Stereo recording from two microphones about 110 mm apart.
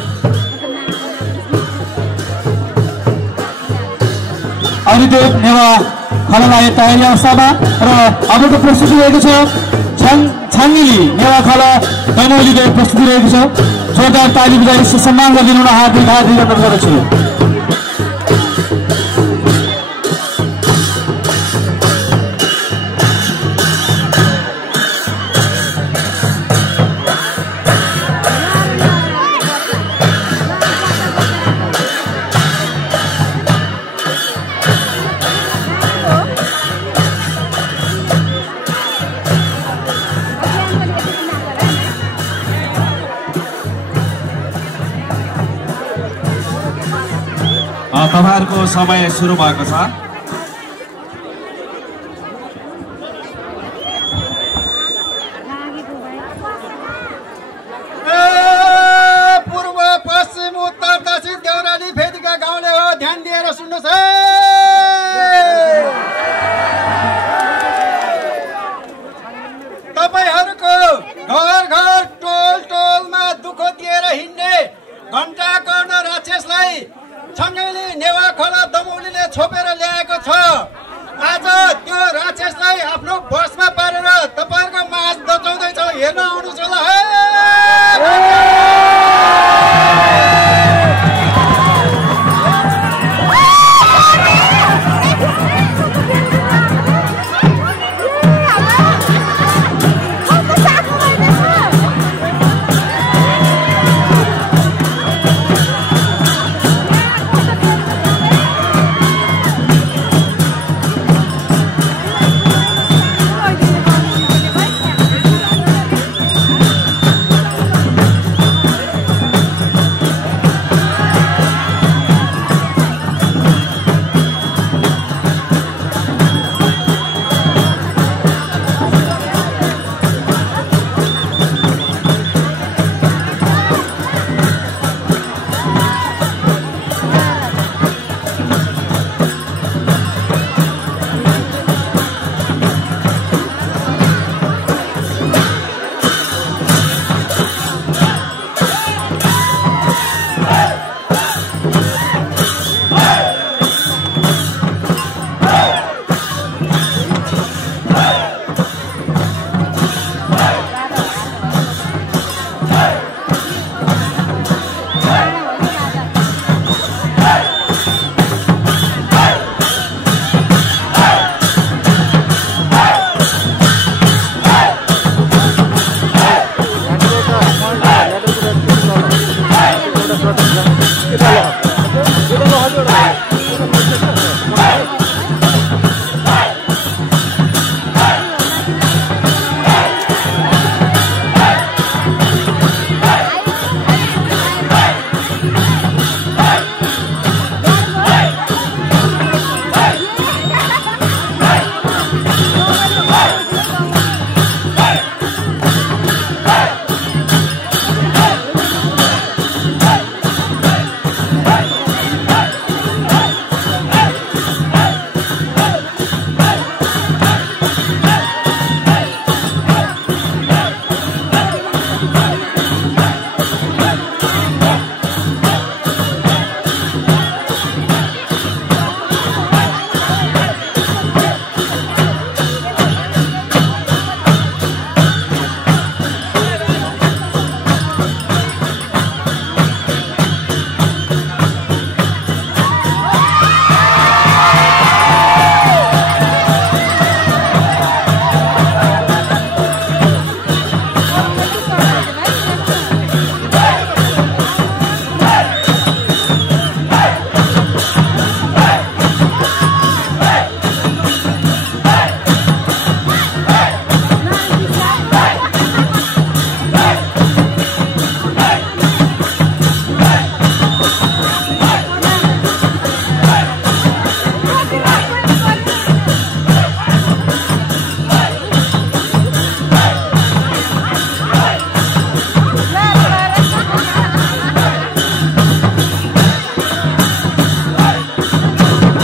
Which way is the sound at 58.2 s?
10° left (ahead or behind).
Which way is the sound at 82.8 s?
Centre (ahead or behind).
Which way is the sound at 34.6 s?
15° left (ahead or behind).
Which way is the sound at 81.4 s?
35° right (ahead or behind).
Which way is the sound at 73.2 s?
Centre (ahead or behind).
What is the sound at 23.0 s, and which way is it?
Music, 30° right (ahead or behind).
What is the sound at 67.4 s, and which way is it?
Crowd, 10° right (ahead or behind).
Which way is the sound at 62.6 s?
15° left (ahead or behind).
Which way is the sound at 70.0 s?
Centre (ahead or behind).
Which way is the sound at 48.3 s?
10° left (ahead or behind).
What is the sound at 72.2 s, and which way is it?
Music, centre (ahead or behind).